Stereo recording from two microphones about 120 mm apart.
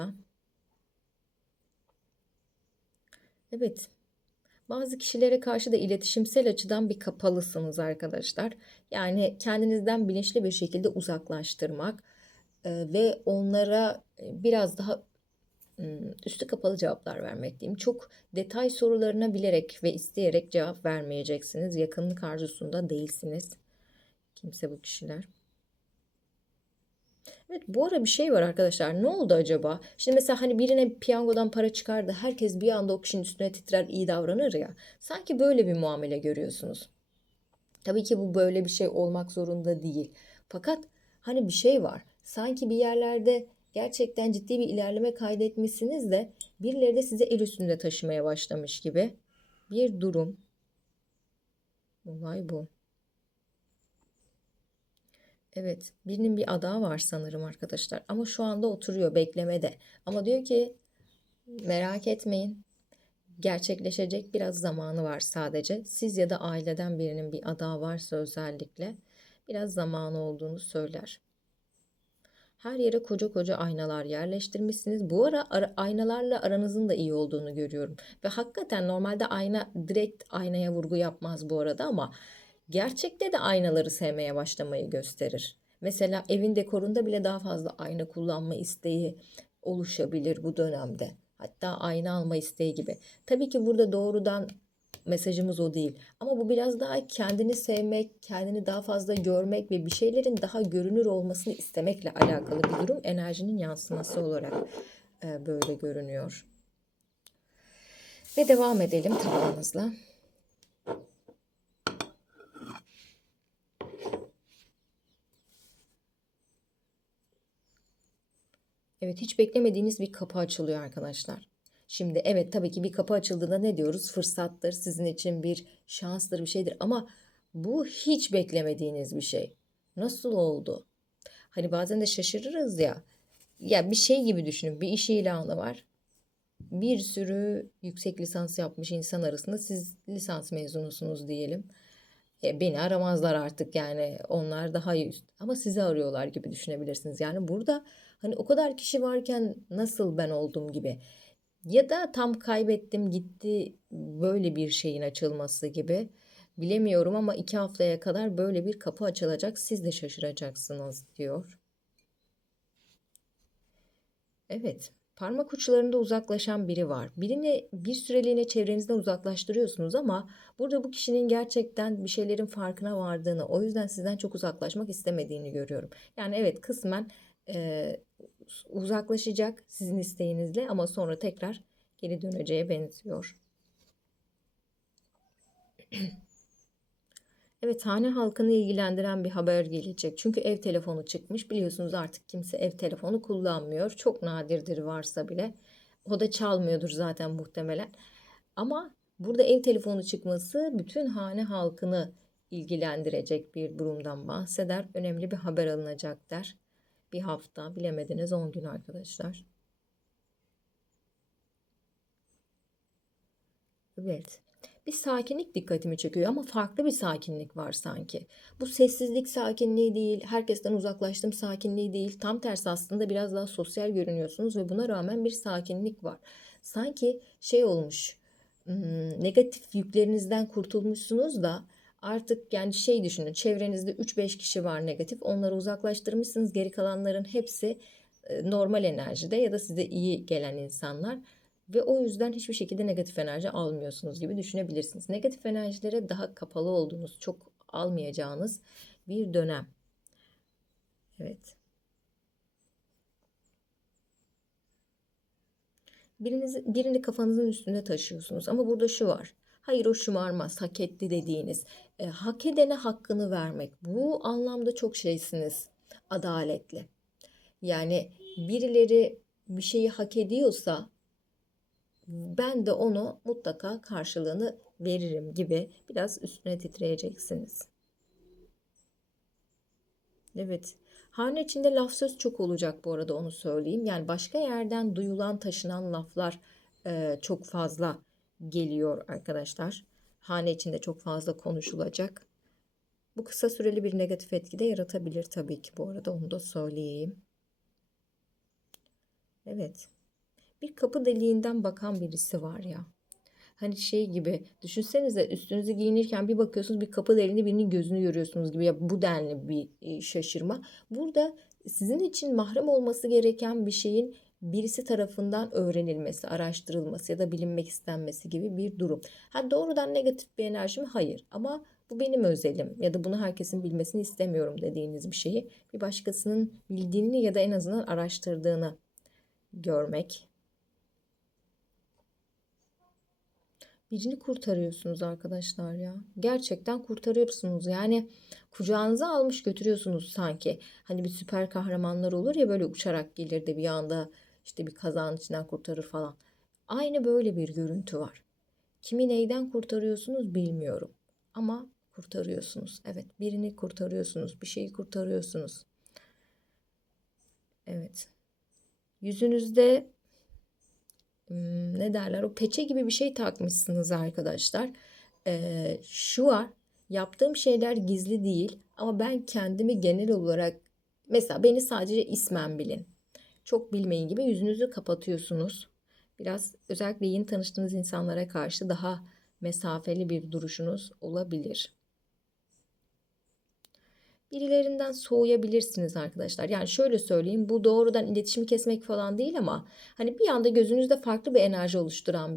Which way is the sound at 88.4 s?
15° left (ahead or behind).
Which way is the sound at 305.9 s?
5° left (ahead or behind).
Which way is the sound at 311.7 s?
25° left (ahead or behind).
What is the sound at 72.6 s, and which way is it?
Speech, 5° left (ahead or behind).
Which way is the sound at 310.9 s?
5° left (ahead or behind).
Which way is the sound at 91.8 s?
Centre (ahead or behind).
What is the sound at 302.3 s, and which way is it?
Speech, 5° right (ahead or behind).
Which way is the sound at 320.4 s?
15° left (ahead or behind).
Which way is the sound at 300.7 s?
20° left (ahead or behind).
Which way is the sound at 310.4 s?
20° left (ahead or behind).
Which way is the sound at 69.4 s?
5° left (ahead or behind).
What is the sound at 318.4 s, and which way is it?
A woman's voice, 20° left (ahead or behind).